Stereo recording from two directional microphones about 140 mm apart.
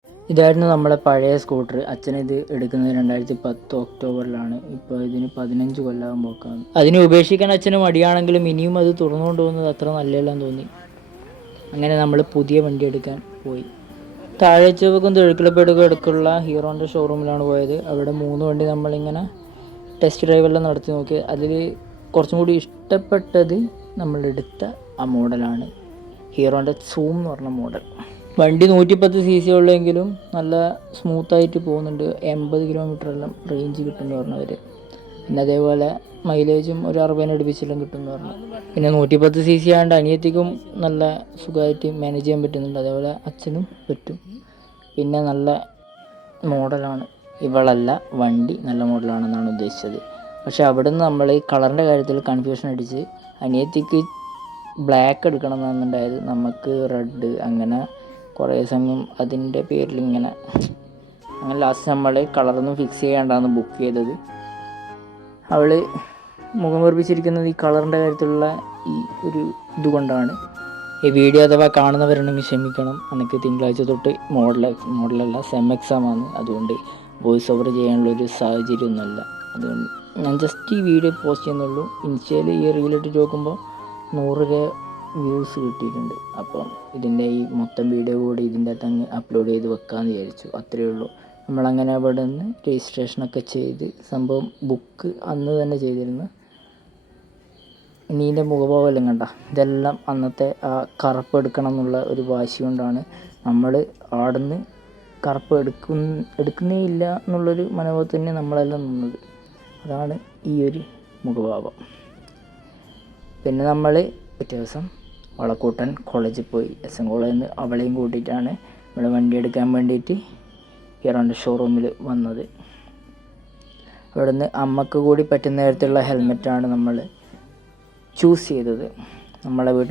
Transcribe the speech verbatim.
ഇതായിരുന്നു നമ്മുടെ പഴയ സ്കൂട്ടർ. അച്ഛനിത് എടുക്കുന്നത് രണ്ടായിരത്തി പത്ത് ഒക്ടോബറിലാണ്. ഇപ്പോൾ ഇതിന് പതിനഞ്ച് കൊല്ലം പോക്കാണ്. അതിനെ ഉപേക്ഷിക്കാൻ അച്ഛന് മടിയാണെങ്കിലും ഇനിയും അത് തുറന്നുകൊണ്ട് പോകുന്നത് അത്ര നല്ലതെല്ലാം തോന്നി. അങ്ങനെ നമ്മൾ പുതിയ വണ്ടി എടുക്കാൻ പോയി. താഴേച്ചവക്കും തൊഴിൽക്കിളപ്പെടുക്കും എടുക്കുള്ള ഹീറോൻ്റെ ഷോറൂമിലാണ് പോയത്. അവിടെ മൂന്ന് വണ്ടി നമ്മളിങ്ങനെ ടെസ്റ്റ് ഡ്രൈവെല്ലാം നടത്തി നോക്കി. അതിൽ കുറച്ചും കൂടി ഇഷ്ടപ്പെട്ടത് നമ്മളെടുത്ത ആ മോഡലാണ്, ഹീറോൻ്റെ സൂം എന്ന് പറഞ്ഞ മോഡൽ. വണ്ടി നൂറ്റിപ്പത്ത് സി സി ഉള്ളെങ്കിലും നല്ല സ്മൂത്തായിട്ട് പോകുന്നുണ്ട്. എൺപത് കിലോമീറ്ററെല്ലാം റേഞ്ച് കിട്ടുമെന്ന് പറഞ്ഞവർ. പിന്നെ അതേപോലെ മൈലേജും ഒരു അറുപതിന് അടുപ്പിച്ചെല്ലാം കിട്ടുമെന്ന് പറഞ്ഞു. പിന്നെ നൂറ്റിപ്പത്ത് സി സി ആയതുകൊണ്ട് അനിയത്തിക്കും നല്ല സുഖമായിട്ട് മാനേജ് ചെയ്യാൻ പറ്റുന്നുണ്ട്. അതേപോലെ അച്ഛനും പറ്റും. പിന്നെ നല്ല മോഡലാണ്. ഇവളല്ല, വണ്ടി നല്ല മോഡലാണെന്നാണ് ഉദ്ദേശിച്ചത്. പക്ഷേ അവിടെ നിന്ന് നമ്മൾ ഈ കളറിൻ്റെ കാര്യത്തിൽ കൺഫ്യൂഷൻ അടിച്ച് അനിയത്തിക്ക് ബ്ലാക്ക് എടുക്കണം എന്നുണ്ടായത്, നമുക്ക് റെഡ്. അങ്ങനെ കുറേ സമയം അതിൻ്റെ പേരിൽ ഇങ്ങനെ അങ്ങനെ ലാസ്റ്റ് നമ്മൾ കളറൊന്നും ഫിക്സ് ചെയ്യാണ്ടാണ് ബുക്ക് ചെയ്തത്. അവൾ മുഖം വീർപ്പിച്ചിരിക്കുന്നത് ഈ കളറിൻ്റെ കാര്യത്തിലുള്ള ഈ ഒരു ഇതുകൊണ്ടാണ്. ഈ വീഡിയോ അഥവാ കാണുന്നവരുണ്ടെങ്കിൽ ക്ഷമിക്കണം. എനിക്ക് തിങ്കളാഴ്ച തൊട്ട് മോഡൽ മോഡലല്ല സെം എക്സാമാണ്. അതുകൊണ്ട് വോയിസ് ഓവർ ചെയ്യാനുള്ളൊരു സാഹചര്യമൊന്നുമല്ല. അതുകൊണ്ട് ഞാൻ ജസ്റ്റ് ഈ വീഡിയോ പോസ്റ്റ് ചെയ്യുന്നുള്ളൂ. ഇൻസ്റ്റയിൽ ഈ റീലിട്ട് നോക്കുമ്പോൾ നൂറ് കെ വ്യൂസ് കിട്ടിയിട്ടുണ്ട്. അപ്പം ഇതിൻ്റെ ഈ മൊത്തം വീഡിയോ കൂടി ഇതിൻ്റെ അകത്ത് അങ്ങ് അപ്ലോഡ് ചെയ്ത് വെക്കാമെന്ന് വിചാരിച്ചു. അത്രയേ ഉള്ളൂ. നമ്മളങ്ങനെ അവിടെ നിന്ന് രജിസ്ട്രേഷനൊക്കെ ചെയ്ത് സംഭവം ബുക്ക് അന്ന് തന്നെ ചെയ്തിരുന്നു. നീൻ്റെ മുഖഭാവമെല്ലാം കണ്ട, ഇതെല്ലാം അന്നത്തെ ആ കറുപ്പ് എടുക്കണം എന്നുള്ള ഒരു വാശി കൊണ്ടാണ് നമ്മൾ ആടുന്ന് കറുപ്പ് എടുക്കുന്ന എടുക്കുന്നേ ഇല്ല എന്നുള്ളൊരു മനോഭാവത്തിൽ തന്നെ നമ്മളെല്ലാം നിന്നത്. അതാണ് ഈ ഒരു മുഖഭാവം. പിന്നെ നമ്മൾ പിറ്റേ ദിവസം വളക്കൂട്ടൻ കോളേജിൽ പോയി. എസ് എൻ കോളേജിൽ നിന്ന് അവളെയും കൂട്ടിയിട്ടാണ് ഇവിടെ വണ്ടി എടുക്കാൻ വേണ്ടിയിട്ട് ഹീറോൻ്റെ ഷോറൂമിൽ വന്നത്. അവിടെ നിന്ന് അമ്മക്ക് കൂടി പറ്റുന്ന തരത്തിലുള്ള ഹെൽമെറ്റാണ് നമ്മൾ ചൂസ് ചെയ്തത്. നമ്മളെ വീട്ടിൽ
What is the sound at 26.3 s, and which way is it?
A man's voice, 45° right (ahead or behind).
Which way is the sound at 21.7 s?
40° right (ahead or behind).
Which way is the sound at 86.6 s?
30° right (ahead or behind).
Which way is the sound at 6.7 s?
50° right (ahead or behind).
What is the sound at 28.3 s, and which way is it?
A man's voice, 50° right (ahead or behind).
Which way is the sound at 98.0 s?
35° right (ahead or behind).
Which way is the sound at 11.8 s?
60° right (ahead or behind).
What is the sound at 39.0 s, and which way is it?
Speech, 60° right (ahead or behind).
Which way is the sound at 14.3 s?
55° right (ahead or behind).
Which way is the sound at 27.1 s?
20° right (ahead or behind).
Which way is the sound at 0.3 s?
35° right (ahead or behind).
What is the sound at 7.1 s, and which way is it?
Speech, 70° right (ahead or behind).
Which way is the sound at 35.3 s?
35° right (ahead or behind).